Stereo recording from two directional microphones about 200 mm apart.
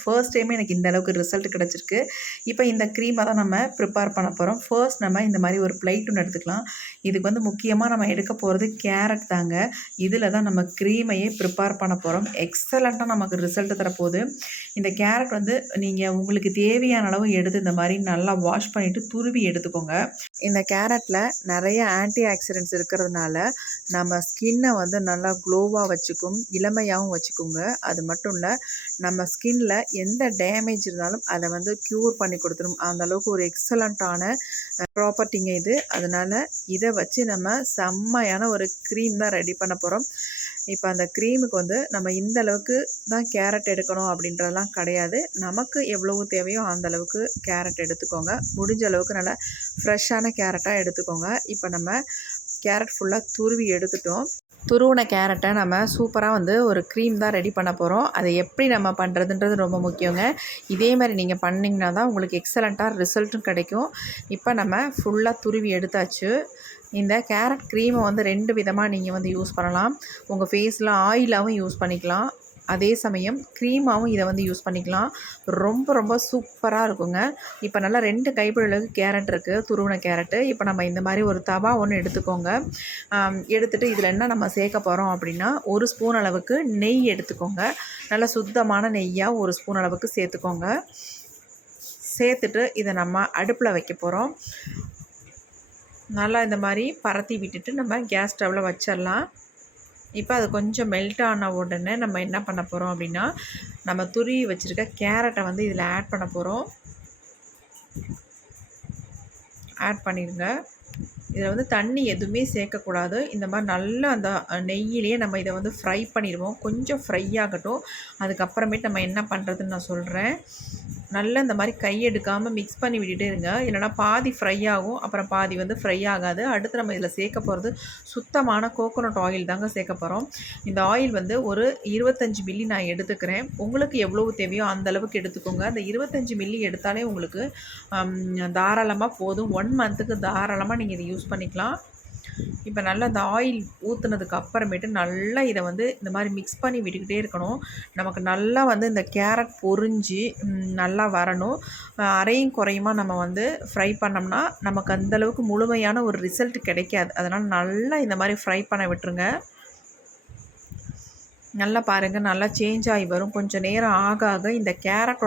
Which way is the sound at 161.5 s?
10° right (ahead or behind).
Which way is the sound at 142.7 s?
5° right (ahead or behind).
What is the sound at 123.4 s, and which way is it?
Speech, 5° right (ahead or behind).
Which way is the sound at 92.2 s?
10° right (ahead or behind).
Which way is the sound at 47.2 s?
15° right (ahead or behind).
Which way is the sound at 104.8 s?
5° right (ahead or behind).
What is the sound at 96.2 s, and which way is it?
Speech, 5° right (ahead or behind).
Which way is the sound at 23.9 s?
15° right (ahead or behind).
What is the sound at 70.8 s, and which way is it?
Speech, 15° right (ahead or behind).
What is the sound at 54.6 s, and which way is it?
Speech, 25° right (ahead or behind).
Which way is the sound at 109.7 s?
10° right (ahead or behind).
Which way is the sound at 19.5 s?
10° right (ahead or behind).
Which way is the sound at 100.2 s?
10° right (ahead or behind).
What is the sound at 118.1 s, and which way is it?
Speech, 10° right (ahead or behind).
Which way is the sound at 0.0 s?
10° right (ahead or behind).